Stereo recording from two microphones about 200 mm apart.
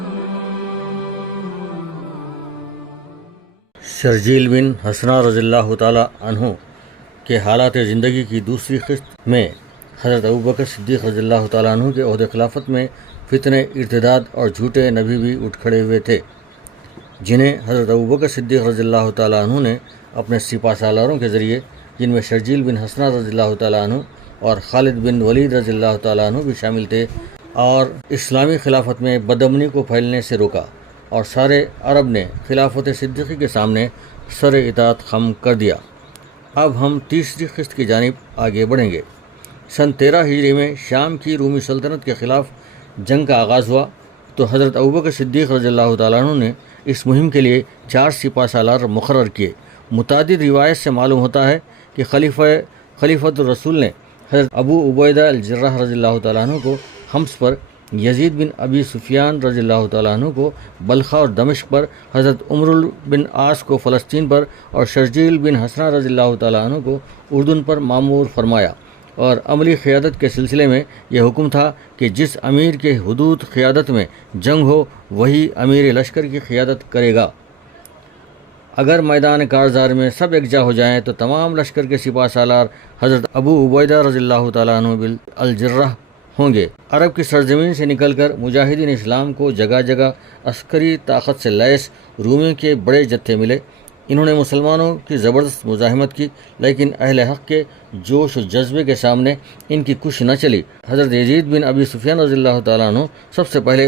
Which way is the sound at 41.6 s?
50° right (ahead or behind).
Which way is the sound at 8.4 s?
50° right (ahead or behind).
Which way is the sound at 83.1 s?
55° right (ahead or behind).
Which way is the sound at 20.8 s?
50° right (ahead or behind).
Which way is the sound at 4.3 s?
40° right (ahead or behind).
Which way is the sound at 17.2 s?
50° right (ahead or behind).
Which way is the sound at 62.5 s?
50° right (ahead or behind).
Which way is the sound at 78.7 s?
50° right (ahead or behind).